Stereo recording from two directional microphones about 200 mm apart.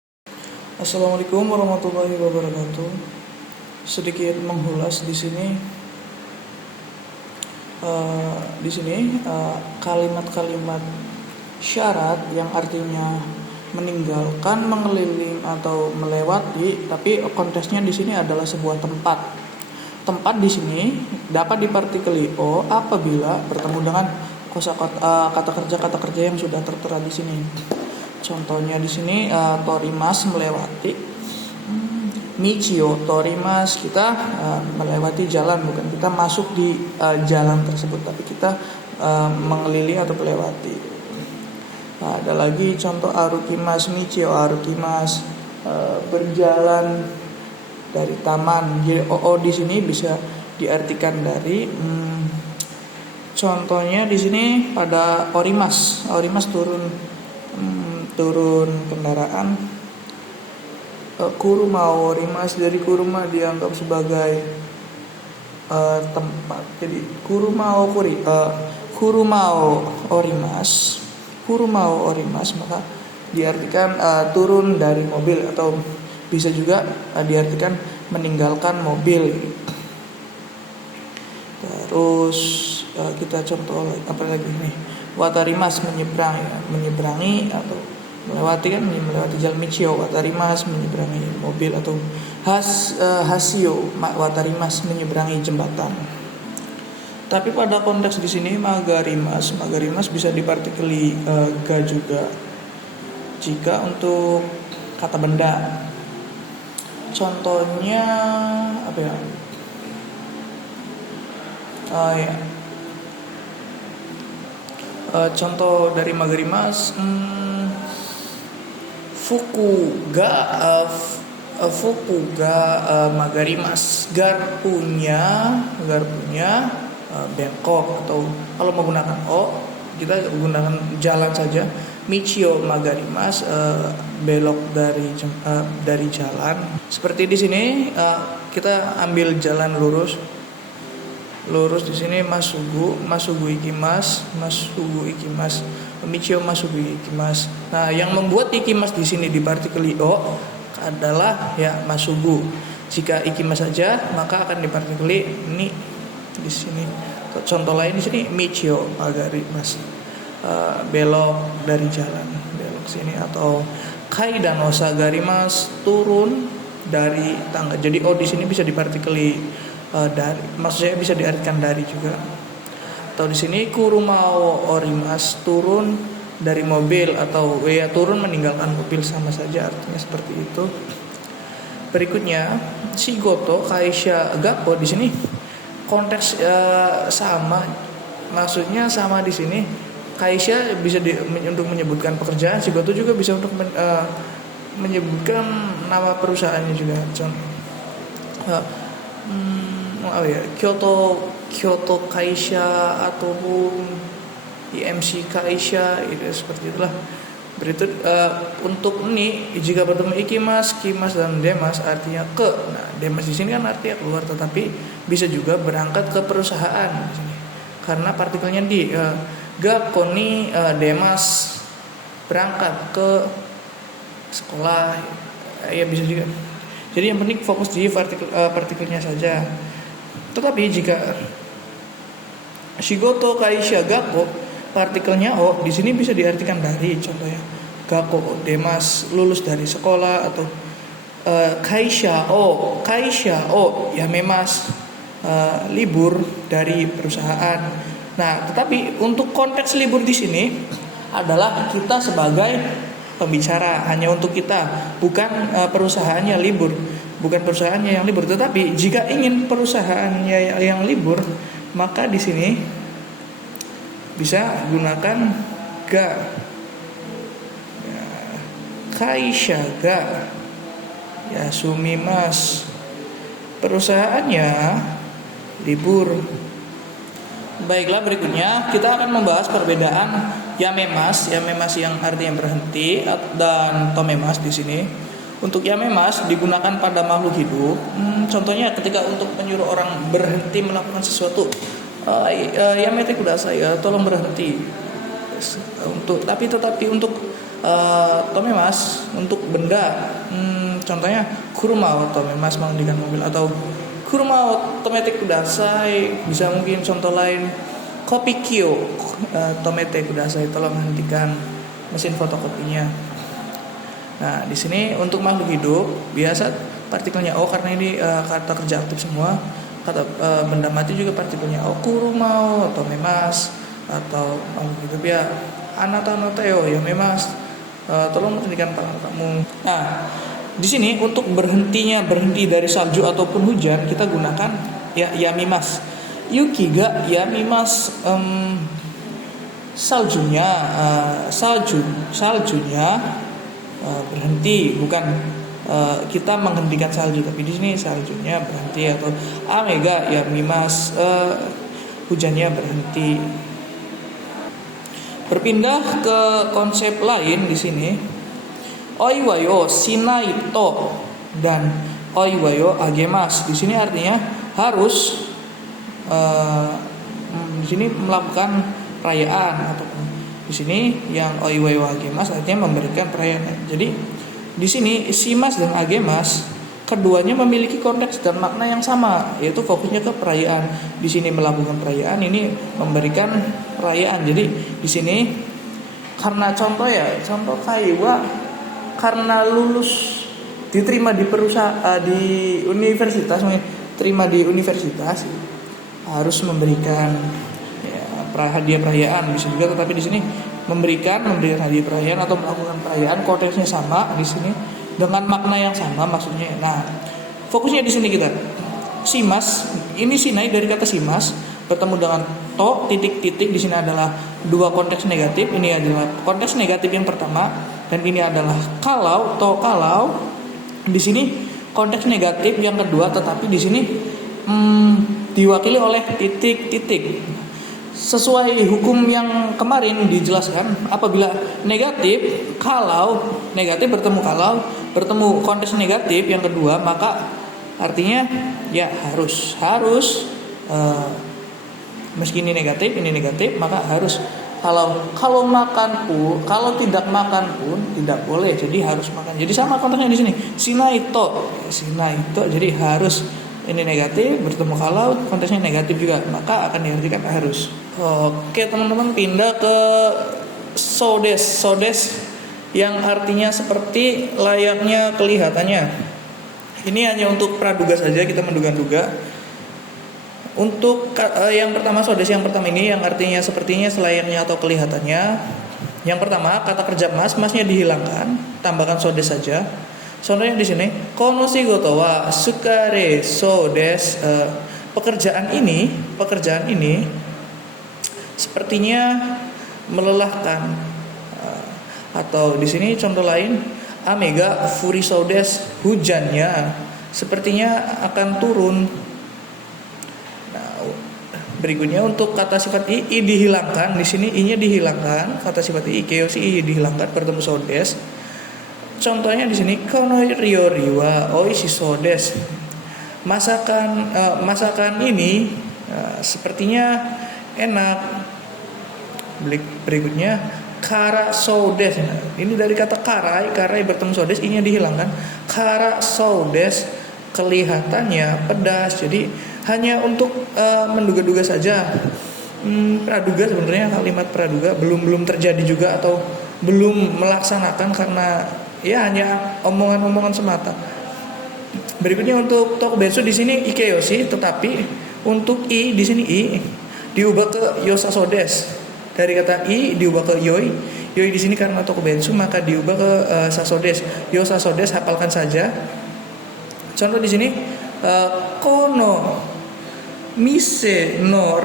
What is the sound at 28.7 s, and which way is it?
Speech, 25° right (ahead or behind).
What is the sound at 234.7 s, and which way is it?
A man's voice, 40° right (ahead or behind).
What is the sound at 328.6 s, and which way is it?
Speech, 45° right (ahead or behind).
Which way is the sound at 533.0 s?
45° right (ahead or behind).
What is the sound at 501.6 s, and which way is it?
A man's voice, 40° right (ahead or behind).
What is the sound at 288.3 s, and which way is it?
A man's voice, 35° right (ahead or behind).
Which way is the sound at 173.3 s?
45° right (ahead or behind).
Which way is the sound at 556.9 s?
45° right (ahead or behind).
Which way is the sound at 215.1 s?
45° right (ahead or behind).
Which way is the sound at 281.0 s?
40° right (ahead or behind).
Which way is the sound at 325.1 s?
40° right (ahead or behind).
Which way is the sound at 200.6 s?
40° right (ahead or behind).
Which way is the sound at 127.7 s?
40° right (ahead or behind).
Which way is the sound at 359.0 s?
25° right (ahead or behind).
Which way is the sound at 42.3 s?
25° right (ahead or behind).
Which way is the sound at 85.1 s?
25° right (ahead or behind).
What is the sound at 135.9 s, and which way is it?
A man's voice, 45° right (ahead or behind).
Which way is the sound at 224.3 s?
45° right (ahead or behind).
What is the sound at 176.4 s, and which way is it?
A man's voice, 45° right (ahead or behind).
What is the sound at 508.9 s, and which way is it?
A man's voice, 40° right (ahead or behind).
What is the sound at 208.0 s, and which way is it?
Speech, 45° right (ahead or behind).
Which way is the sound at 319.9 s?
40° right (ahead or behind).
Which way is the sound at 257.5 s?
40° right (ahead or behind).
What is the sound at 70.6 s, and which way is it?
Speech, 25° right (ahead or behind).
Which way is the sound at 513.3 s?
40° right (ahead or behind).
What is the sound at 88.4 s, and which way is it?
Speech, 25° right (ahead or behind).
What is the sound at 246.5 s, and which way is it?
A man's voice, 40° right (ahead or behind).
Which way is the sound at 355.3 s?
30° right (ahead or behind).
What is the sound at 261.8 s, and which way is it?
Speech, 40° right (ahead or behind).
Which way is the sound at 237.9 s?
40° right (ahead or behind).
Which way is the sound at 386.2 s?
15° right (ahead or behind).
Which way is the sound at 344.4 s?
30° right (ahead or behind).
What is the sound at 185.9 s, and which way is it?
A man's voice, 45° right (ahead or behind).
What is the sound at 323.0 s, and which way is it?
Speech, 40° right (ahead or behind).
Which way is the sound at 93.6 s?
20° right (ahead or behind).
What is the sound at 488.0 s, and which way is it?
A man's voice, 40° right (ahead or behind).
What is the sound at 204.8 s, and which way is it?
Speech, 45° right (ahead or behind).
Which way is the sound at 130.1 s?
40° right (ahead or behind).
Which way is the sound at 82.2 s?
25° right (ahead or behind).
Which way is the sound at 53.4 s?
25° right (ahead or behind).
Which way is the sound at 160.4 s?
45° right (ahead or behind).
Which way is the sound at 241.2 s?
40° right (ahead or behind).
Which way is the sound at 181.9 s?
45° right (ahead or behind).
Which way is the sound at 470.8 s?
40° right (ahead or behind).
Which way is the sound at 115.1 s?
40° right (ahead or behind).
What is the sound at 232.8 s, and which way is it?
A man's voice, 40° right (ahead or behind).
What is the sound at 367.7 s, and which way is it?
A man's voice, 30° right (ahead or behind).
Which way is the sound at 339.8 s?
25° right (ahead or behind).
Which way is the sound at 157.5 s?
40° right (ahead or behind).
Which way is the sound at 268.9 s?
40° right (ahead or behind).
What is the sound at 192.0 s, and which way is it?
Speech, 45° right (ahead or behind).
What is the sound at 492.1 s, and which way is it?
A man's voice, 40° right (ahead or behind).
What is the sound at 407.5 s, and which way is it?
A woman's voice, 30° right (ahead or behind).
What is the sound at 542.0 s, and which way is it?
Speech, 40° right (ahead or behind).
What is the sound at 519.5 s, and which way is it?
Speech, 40° right (ahead or behind).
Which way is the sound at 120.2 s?
40° right (ahead or behind).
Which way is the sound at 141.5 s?
40° right (ahead or behind).